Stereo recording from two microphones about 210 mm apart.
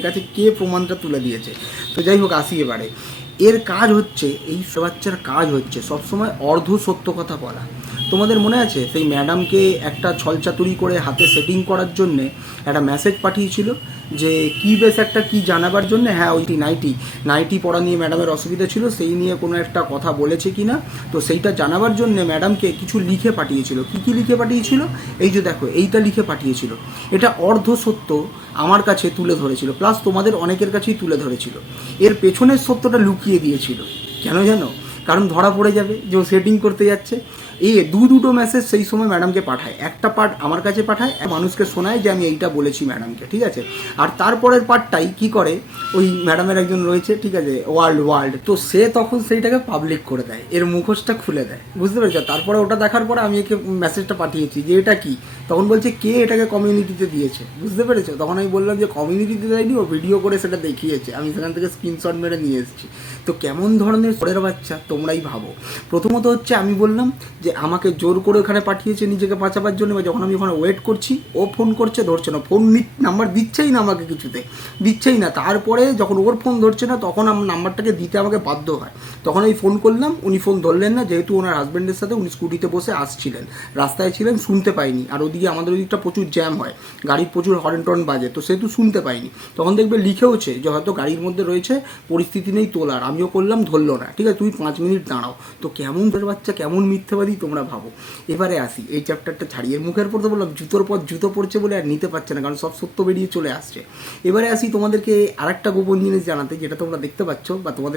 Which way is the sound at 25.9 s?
15° right (ahead or behind).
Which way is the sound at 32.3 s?
15° right (ahead or behind).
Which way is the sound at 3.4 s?
15° right (ahead or behind).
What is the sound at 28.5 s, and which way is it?
Speech, 15° right (ahead or behind).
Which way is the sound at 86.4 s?
10° right (ahead or behind).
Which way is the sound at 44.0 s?
15° right (ahead or behind).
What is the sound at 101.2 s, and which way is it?
Speech, 10° right (ahead or behind).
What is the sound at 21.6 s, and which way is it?
Speech, 10° right (ahead or behind).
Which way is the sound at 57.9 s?
10° right (ahead or behind).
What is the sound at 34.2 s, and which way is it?
Speech, 10° right (ahead or behind).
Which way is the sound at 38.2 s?
15° right (ahead or behind).